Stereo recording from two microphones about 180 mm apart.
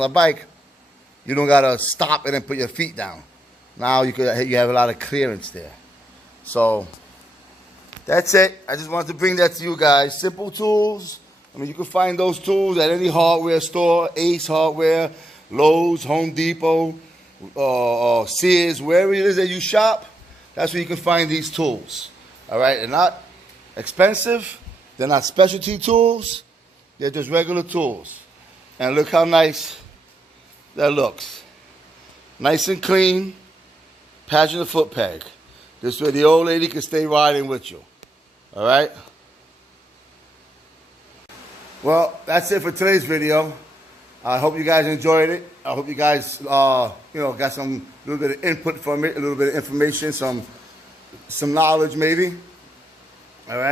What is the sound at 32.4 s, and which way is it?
Speech, centre (ahead or behind).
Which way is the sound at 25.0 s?
20° right (ahead or behind).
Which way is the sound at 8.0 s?
15° left (ahead or behind).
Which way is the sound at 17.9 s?
Centre (ahead or behind).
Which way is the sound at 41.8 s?
15° right (ahead or behind).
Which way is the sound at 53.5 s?
20° right (ahead or behind).